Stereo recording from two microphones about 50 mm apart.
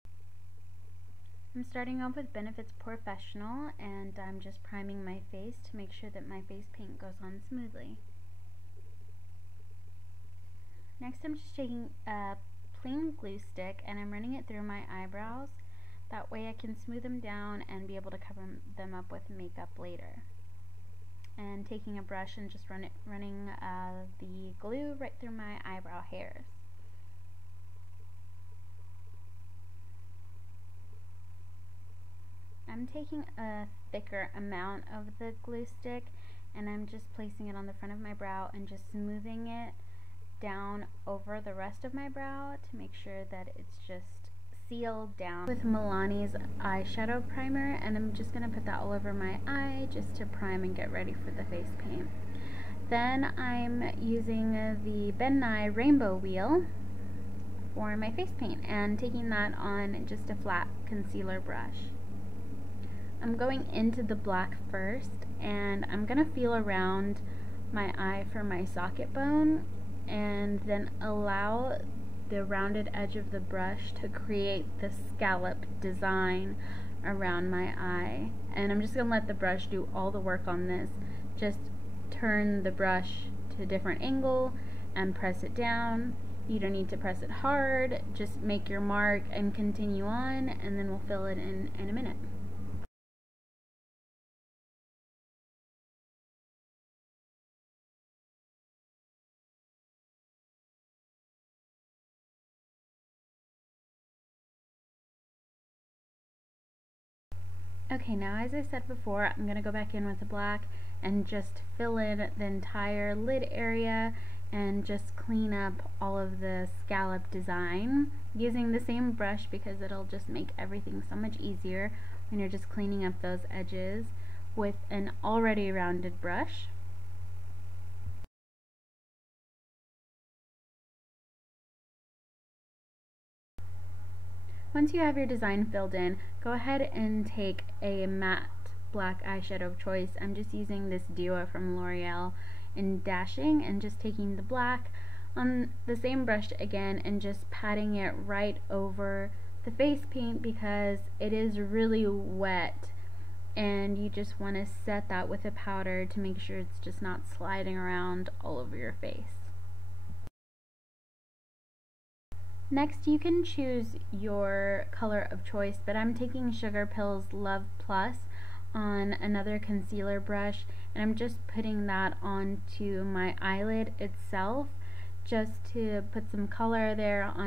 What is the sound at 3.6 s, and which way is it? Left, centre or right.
A woman's voice, right.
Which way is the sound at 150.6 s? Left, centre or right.
Right.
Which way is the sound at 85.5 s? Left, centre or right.
Centre.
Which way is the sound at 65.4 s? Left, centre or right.
Right.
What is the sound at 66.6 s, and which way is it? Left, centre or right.
A woman's voice, right.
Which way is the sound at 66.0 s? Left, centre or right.
Right.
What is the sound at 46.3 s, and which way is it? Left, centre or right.
A woman's voice, right.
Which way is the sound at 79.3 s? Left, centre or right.
Right.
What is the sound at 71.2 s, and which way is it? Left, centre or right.
A woman's voice, right.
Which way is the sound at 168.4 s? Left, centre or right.
Right.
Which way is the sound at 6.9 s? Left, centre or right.
Centre.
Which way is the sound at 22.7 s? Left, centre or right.
Centre.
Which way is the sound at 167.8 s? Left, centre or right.
Right.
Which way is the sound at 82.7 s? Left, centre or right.
Right.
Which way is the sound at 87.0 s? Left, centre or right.
Right.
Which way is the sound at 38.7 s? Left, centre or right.
Centre.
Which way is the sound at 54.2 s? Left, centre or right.
Right.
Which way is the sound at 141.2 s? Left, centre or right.
Right.